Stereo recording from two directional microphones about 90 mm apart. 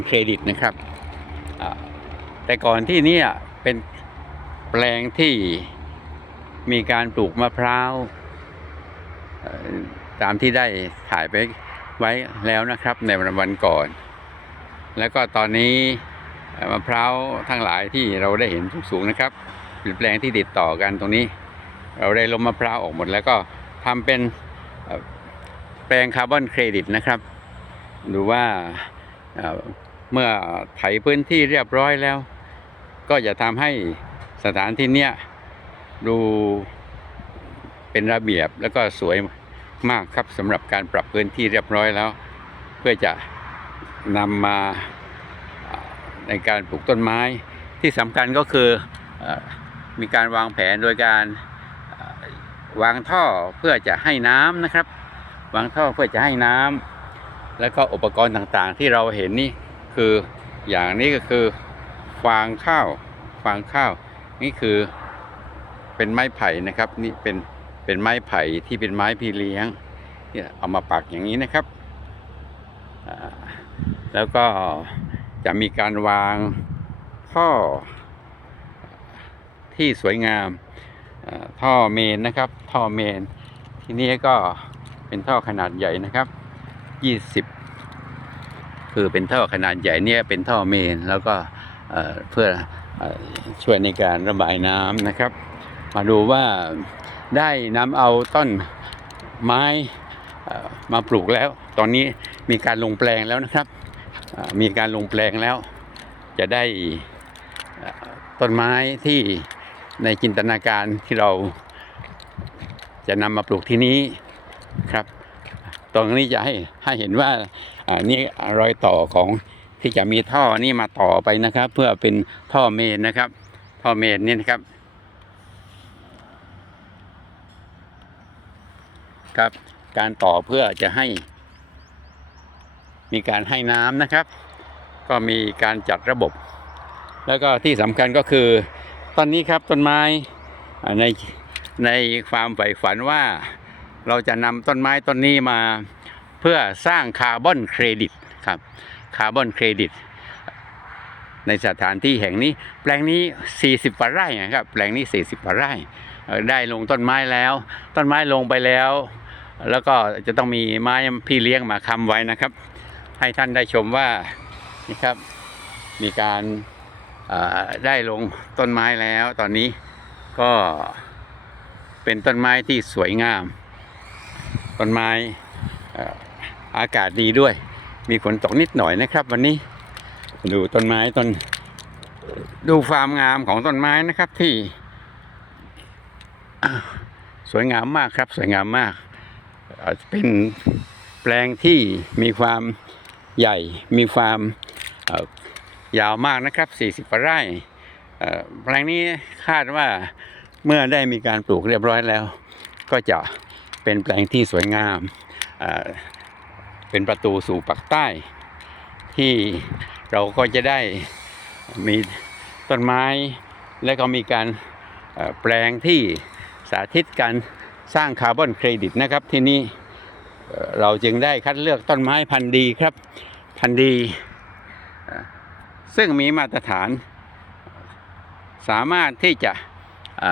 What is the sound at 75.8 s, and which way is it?
Speech, 5° left (ahead or behind).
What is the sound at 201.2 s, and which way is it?
Speech, 50° right (ahead or behind).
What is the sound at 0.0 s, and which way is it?
Speech, 90° right.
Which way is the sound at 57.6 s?
90° right.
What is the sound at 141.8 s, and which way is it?
Speech, centre (ahead or behind).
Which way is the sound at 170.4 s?
15° left (ahead or behind).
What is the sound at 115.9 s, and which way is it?
Speech, 30° right (ahead or behind).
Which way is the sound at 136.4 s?
50° right (ahead or behind).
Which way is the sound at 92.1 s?
40° right (ahead or behind).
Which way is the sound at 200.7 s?
25° right (ahead or behind).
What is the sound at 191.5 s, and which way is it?
Speech, 35° right (ahead or behind).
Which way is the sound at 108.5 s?
40° right (ahead or behind).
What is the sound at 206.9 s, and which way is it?
Speech, 10° left (ahead or behind).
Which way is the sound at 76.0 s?
25° left (ahead or behind).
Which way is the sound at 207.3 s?
Centre (ahead or behind).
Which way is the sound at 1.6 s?
5° left (ahead or behind).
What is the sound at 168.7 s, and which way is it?
Speech, 40° left (ahead or behind).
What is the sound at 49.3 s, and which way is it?
Speech, centre (ahead or behind).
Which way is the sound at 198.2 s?
10° left (ahead or behind).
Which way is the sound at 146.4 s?
10° left (ahead or behind).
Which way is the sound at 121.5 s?
90° right.